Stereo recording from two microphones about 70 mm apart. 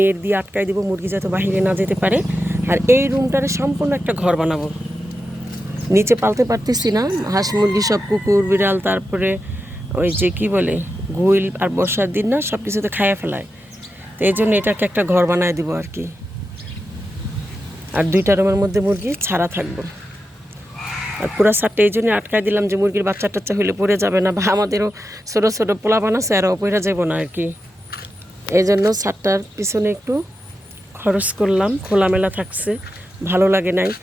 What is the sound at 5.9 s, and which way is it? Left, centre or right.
Speech, right.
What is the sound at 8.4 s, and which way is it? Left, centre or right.
Speech, right.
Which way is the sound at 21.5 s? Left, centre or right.
Right.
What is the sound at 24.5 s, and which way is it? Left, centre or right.
Speech, right.